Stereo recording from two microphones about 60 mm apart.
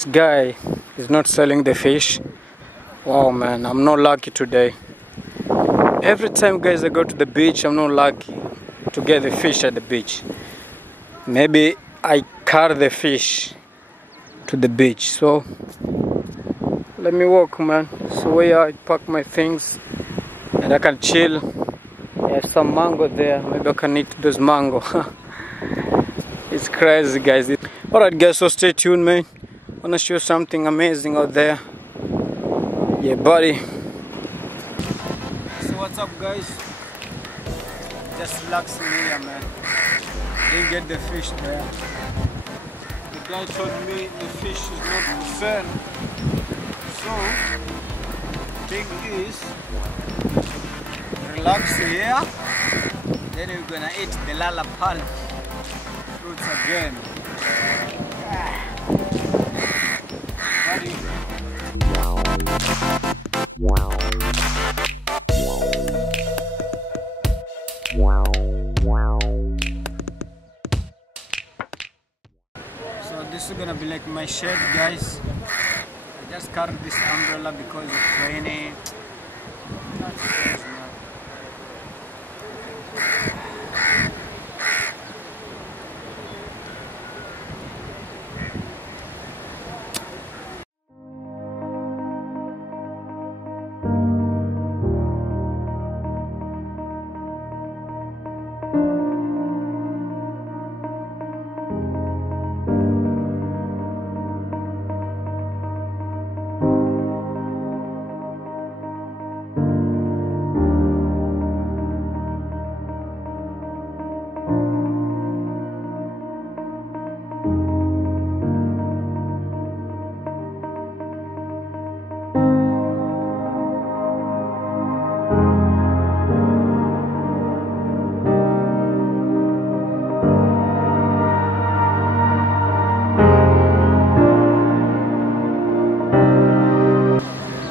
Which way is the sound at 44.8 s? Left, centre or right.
Left.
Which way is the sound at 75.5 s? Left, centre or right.
Left.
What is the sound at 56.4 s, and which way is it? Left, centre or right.
Speech, left.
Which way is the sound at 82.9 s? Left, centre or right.
Left.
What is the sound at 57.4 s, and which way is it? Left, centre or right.
Crow, left.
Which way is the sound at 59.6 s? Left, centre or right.
Left.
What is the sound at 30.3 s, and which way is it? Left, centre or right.
Speech, centre.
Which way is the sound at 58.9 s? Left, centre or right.
Left.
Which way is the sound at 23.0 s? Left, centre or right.
Left.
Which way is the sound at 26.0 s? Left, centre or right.
Left.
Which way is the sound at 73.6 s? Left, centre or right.
Right.